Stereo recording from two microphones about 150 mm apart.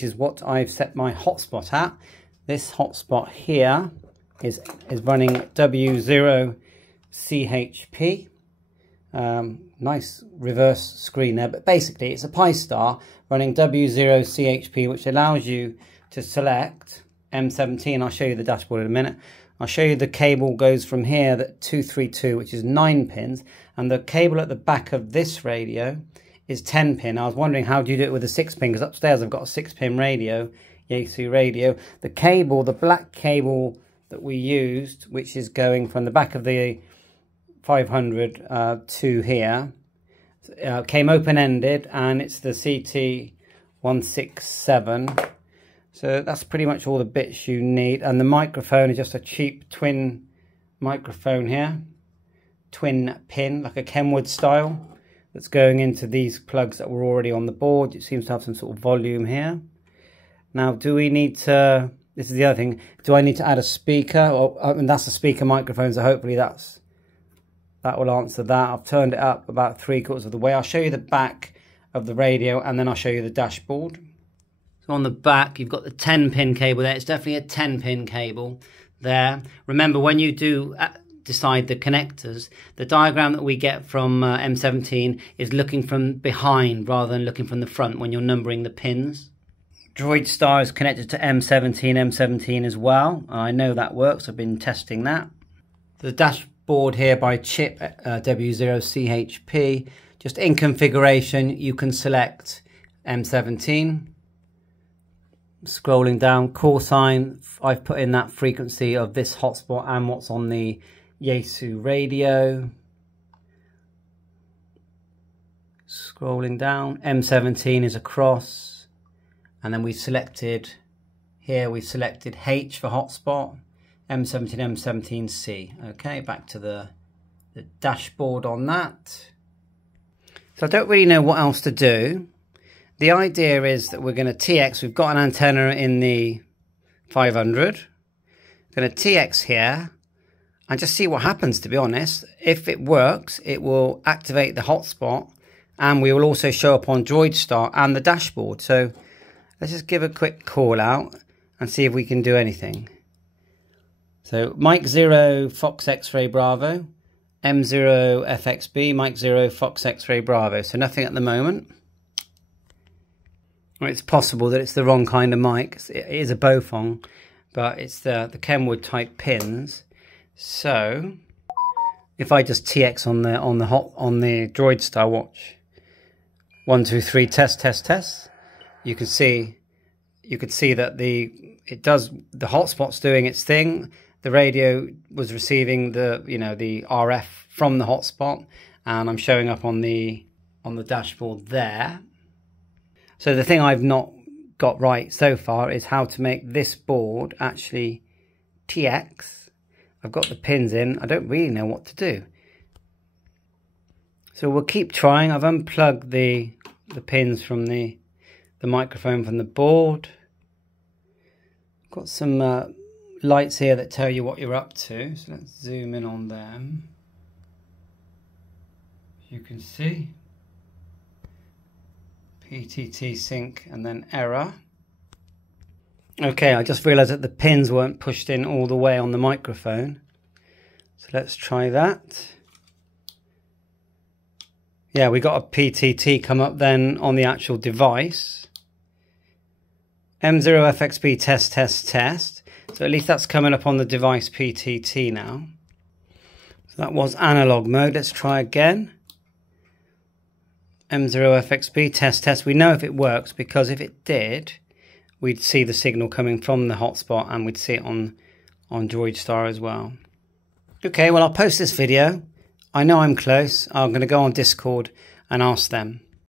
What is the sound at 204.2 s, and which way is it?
Speech, 15° right (ahead or behind).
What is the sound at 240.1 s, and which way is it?
Speech, 15° right (ahead or behind).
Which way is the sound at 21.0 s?
15° right (ahead or behind).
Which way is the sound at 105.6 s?
10° right (ahead or behind).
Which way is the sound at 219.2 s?
5° left (ahead or behind).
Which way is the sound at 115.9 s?
10° right (ahead or behind).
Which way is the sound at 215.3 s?
25° left (ahead or behind).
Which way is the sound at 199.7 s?
10° right (ahead or behind).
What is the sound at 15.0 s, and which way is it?
Speech, 20° right (ahead or behind).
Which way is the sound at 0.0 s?
10° right (ahead or behind).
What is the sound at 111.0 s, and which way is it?
Speech, 15° right (ahead or behind).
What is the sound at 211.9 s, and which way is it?
Speech, centre (ahead or behind).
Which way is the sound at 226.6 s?
20° right (ahead or behind).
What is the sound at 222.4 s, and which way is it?
Speech, 5° left (ahead or behind).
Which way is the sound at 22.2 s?
25° right (ahead or behind).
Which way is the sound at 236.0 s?
5° left (ahead or behind).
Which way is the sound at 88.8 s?
5° right (ahead or behind).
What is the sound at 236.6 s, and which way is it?
Speech, 10° right (ahead or behind).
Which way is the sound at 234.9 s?
15° right (ahead or behind).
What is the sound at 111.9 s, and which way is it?
Speech, 10° right (ahead or behind).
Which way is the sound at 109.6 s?
20° right (ahead or behind).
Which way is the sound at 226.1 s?
Centre (ahead or behind).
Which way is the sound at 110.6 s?
5° right (ahead or behind).